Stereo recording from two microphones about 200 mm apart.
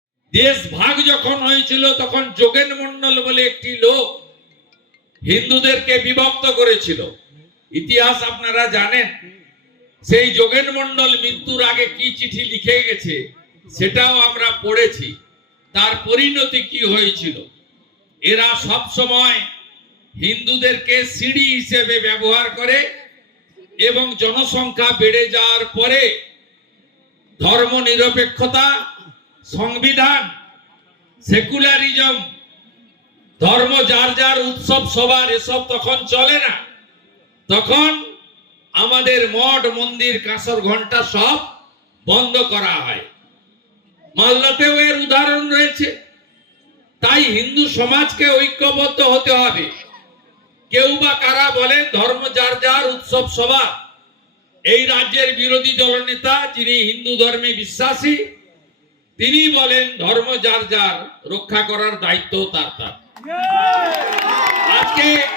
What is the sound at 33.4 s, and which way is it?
A man's voice, 55° right (ahead or behind).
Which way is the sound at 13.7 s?
55° right (ahead or behind).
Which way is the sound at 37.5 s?
55° right (ahead or behind).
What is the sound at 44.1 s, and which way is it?
A man's voice, 55° right (ahead or behind).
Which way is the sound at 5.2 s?
55° right (ahead or behind).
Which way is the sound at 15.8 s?
55° right (ahead or behind).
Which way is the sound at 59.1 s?
55° right (ahead or behind).